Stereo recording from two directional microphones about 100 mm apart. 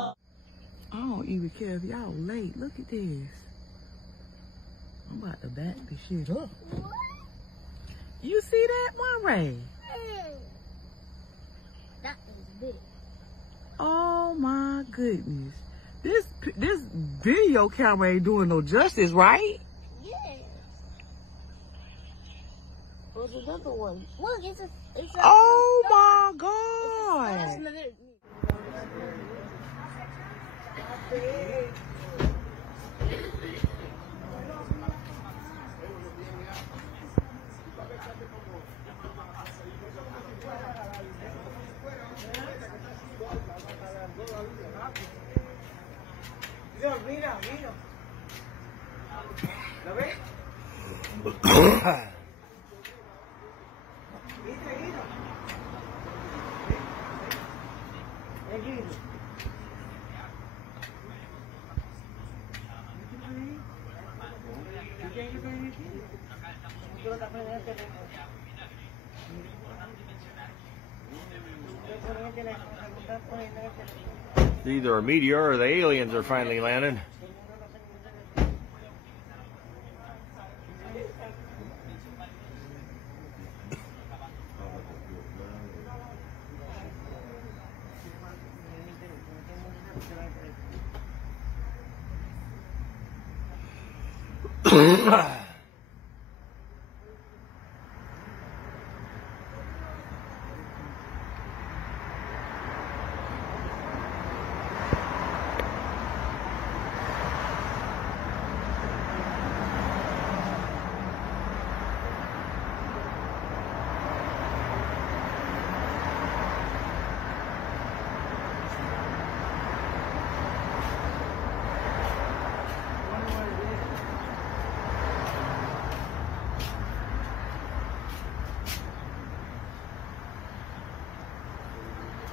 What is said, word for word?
I don't even care if y'all late. Look at this. I'm about to back this shit up. What? You see that, Monray? Hey. That is big. Oh my goodness. This this video camera ain't doing no justice, right? Yeah. What's another one? Look, it's a it's a Oh my God. It's Mira, mira. ¿Lo ves? ¿Viste, Guido? ¿Eh, Guido? Either a meteor or the aliens are finally landing.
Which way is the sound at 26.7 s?
90° left.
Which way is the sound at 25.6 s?
90° left.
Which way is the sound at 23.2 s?
75° left (ahead or behind).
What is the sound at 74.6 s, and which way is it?
Speech, 20° right (ahead or behind).